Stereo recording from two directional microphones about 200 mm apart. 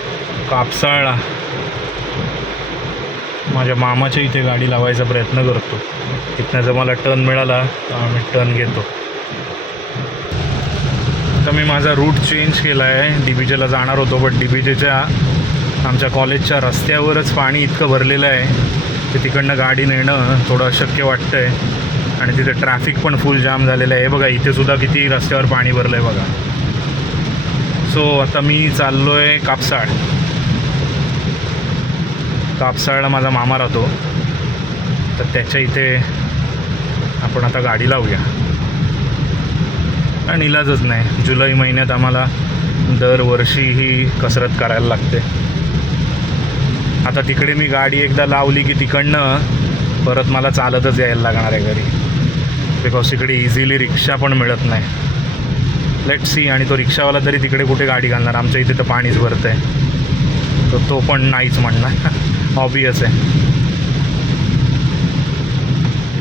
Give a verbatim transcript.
कापसाळला माझ्या मामाच्या इथे गाडी लावायचा प्रयत्न करतो. तिथनं जर मला टर्न मिळाला तर आम्ही टर्न घेतो. आता मी माझा रूट चेंज केला आहे. डी बी जेला जाणार होतो, बट डी बी जेच्या आमच्या कॉलेजच्या रस्त्यावरच पाणी इतकं भरलेलं आहे की तिकडनं गाडी नेणं थोडं अशक्य वाटतं आहे. आणि तिथे ट्रॅफिक पण फुल जाम झालेलं आहे. बघा इथेसुद्धा किती रस्त्यावर पाणी भरलं आहे बघा. सो आता मी चाललो आहे कापसाळ. कापसाळला माझा मामा राहतो, तर त्याच्या इथे आपण आता गाडी लावूया. आणि इलाजच नाही, जुलै महिन्यात आम्हाला दरवर्षी ही कसरत करायला लागते. आता तिकडे मी गाडी एकदा लावली की तिकडनं परत मला चालतच यायला लागणार आहे घरी, बिकॉज तिकडे इझिली रिक्षा पण मिळत नाही. Let see. आणि तो रिक्षावाला तरी तिकडे कुठे गाडी घालणार, आमच्या इथे तर पाणीच भरतं आहे, तर तो पण नाहीच म्हणणार. ऑबियस आहे.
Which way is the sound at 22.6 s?
15° left (ahead or behind).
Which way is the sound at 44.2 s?
10° left (ahead or behind).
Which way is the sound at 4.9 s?
20° left (ahead or behind).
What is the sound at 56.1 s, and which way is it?
Speech, 15° left (ahead or behind).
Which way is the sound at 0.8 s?
10° left (ahead or behind).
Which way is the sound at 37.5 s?
15° left (ahead or behind).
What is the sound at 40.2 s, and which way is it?
Speech, 15° left (ahead or behind).